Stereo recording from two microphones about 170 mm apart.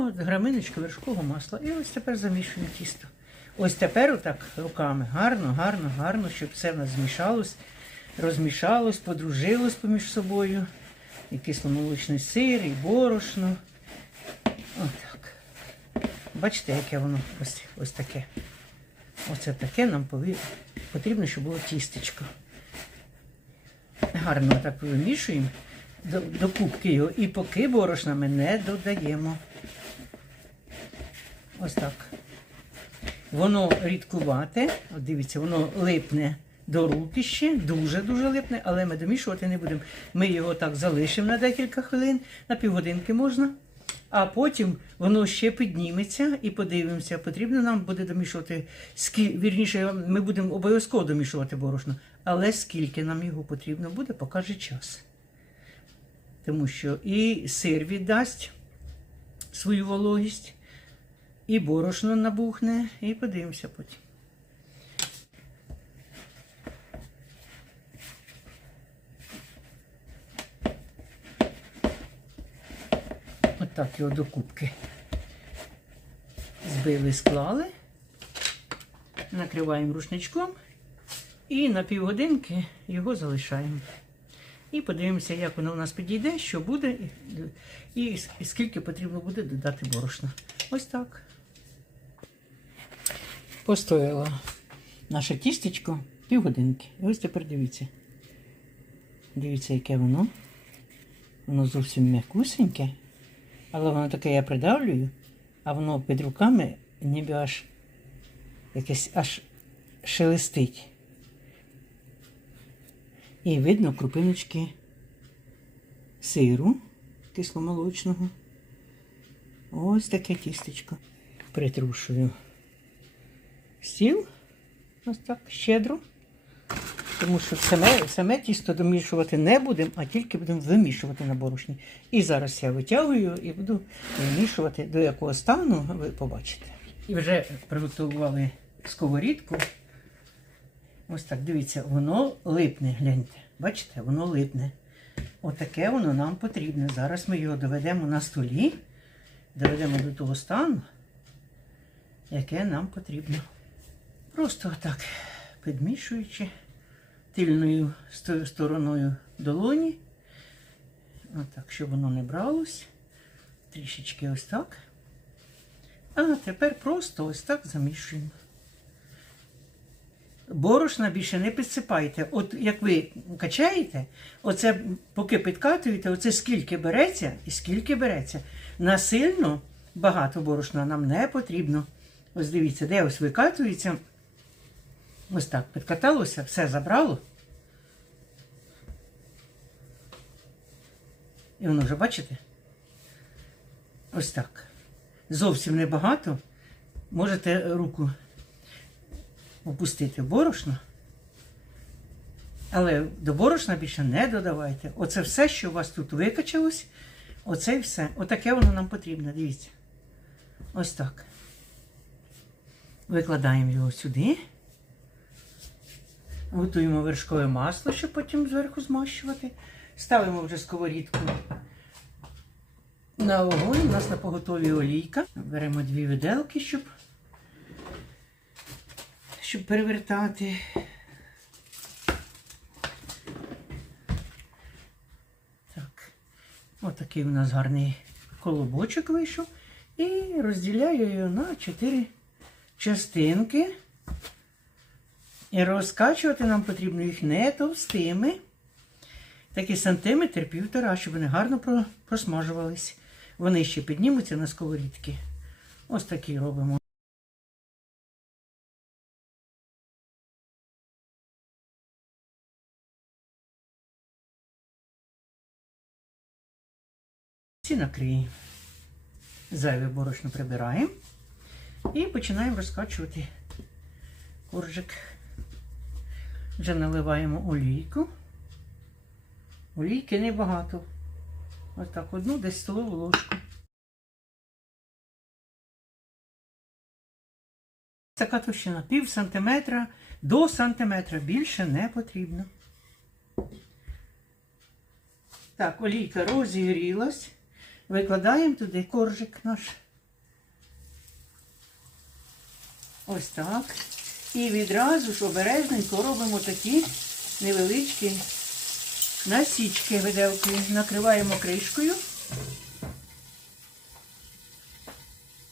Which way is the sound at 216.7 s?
5° left (ahead or behind).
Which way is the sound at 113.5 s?
5° left (ahead or behind).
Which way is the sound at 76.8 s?
5° right (ahead or behind).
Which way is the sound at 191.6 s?
5° left (ahead or behind).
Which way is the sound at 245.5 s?
5° left (ahead or behind).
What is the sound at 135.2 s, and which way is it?
Speech, 15° left (ahead or behind).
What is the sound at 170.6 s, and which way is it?
Speech, centre (ahead or behind).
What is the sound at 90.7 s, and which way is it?
Speech, centre (ahead or behind).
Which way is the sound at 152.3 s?
10° right (ahead or behind).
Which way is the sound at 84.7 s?
5° right (ahead or behind).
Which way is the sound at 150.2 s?
5° right (ahead or behind).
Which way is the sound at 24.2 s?
5° left (ahead or behind).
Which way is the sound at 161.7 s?
Centre (ahead or behind).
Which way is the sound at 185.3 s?
5° left (ahead or behind).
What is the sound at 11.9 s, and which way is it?
Speech, 10° left (ahead or behind).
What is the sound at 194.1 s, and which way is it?
Speech, 5° left (ahead or behind).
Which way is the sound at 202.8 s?
Centre (ahead or behind).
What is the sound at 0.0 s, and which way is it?
Speech, centre (ahead or behind).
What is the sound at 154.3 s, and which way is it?
Speech, 5° left (ahead or behind).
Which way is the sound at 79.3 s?
5° right (ahead or behind).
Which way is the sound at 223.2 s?
15° right (ahead or behind).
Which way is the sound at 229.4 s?
Centre (ahead or behind).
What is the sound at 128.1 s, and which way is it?
Speech, 5° left (ahead or behind).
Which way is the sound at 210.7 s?
Centre (ahead or behind).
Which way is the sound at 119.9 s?
Centre (ahead or behind).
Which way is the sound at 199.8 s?
Centre (ahead or behind).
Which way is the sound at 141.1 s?
Centre (ahead or behind).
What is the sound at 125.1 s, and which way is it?
Speech, 10° left (ahead or behind).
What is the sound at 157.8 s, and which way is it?
Speech, 5° left (ahead or behind).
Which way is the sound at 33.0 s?
5° left (ahead or behind).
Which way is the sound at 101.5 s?
Centre (ahead or behind).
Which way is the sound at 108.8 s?
Centre (ahead or behind).